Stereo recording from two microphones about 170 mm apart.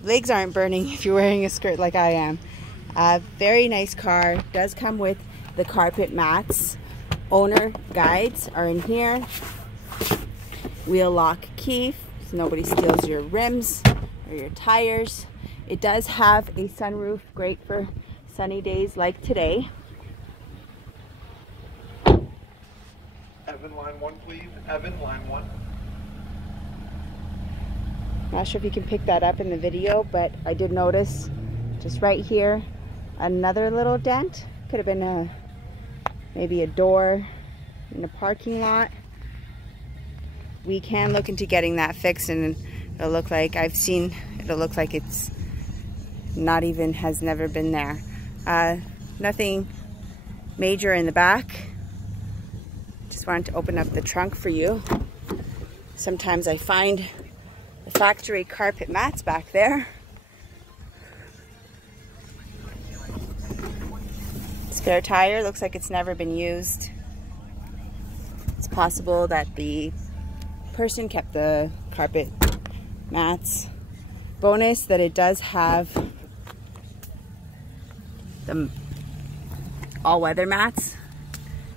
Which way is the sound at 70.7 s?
35° left (ahead or behind).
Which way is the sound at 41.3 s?
5° left (ahead or behind).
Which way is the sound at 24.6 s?
75° left (ahead or behind).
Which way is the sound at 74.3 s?
30° left (ahead or behind).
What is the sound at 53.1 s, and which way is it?
Vehicle, 10° left (ahead or behind).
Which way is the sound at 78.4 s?
Centre (ahead or behind).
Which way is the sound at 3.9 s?
40° left (ahead or behind).